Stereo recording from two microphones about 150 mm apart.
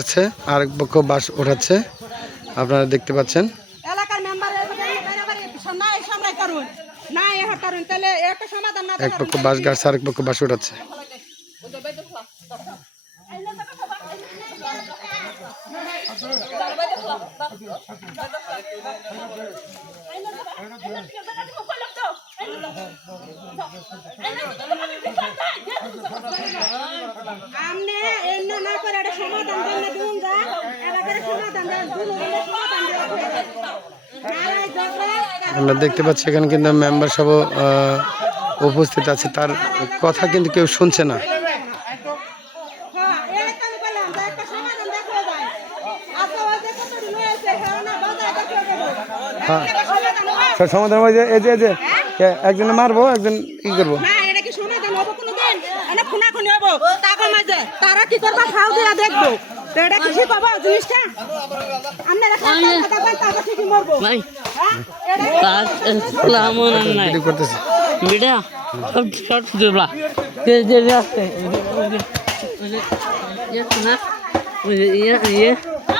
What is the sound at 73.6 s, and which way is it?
Speech, 90° left.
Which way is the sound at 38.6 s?
5° right (ahead or behind).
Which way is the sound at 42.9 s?
90° right.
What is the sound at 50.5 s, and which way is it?
Speech, 20° right (ahead or behind).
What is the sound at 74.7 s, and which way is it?
Speech, 75° left (ahead or behind).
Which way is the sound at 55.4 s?
60° right (ahead or behind).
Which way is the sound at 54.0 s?
90° right.